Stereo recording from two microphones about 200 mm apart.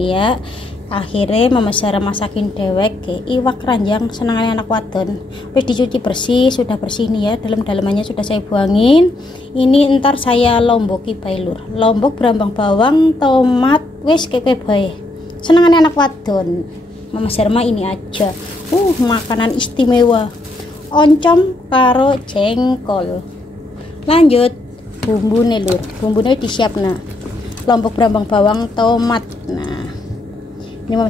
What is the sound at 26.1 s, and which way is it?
A woman's voice, 20° left (ahead or behind).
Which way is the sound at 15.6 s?
20° left (ahead or behind).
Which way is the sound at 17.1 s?
30° left (ahead or behind).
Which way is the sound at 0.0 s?
25° left (ahead or behind).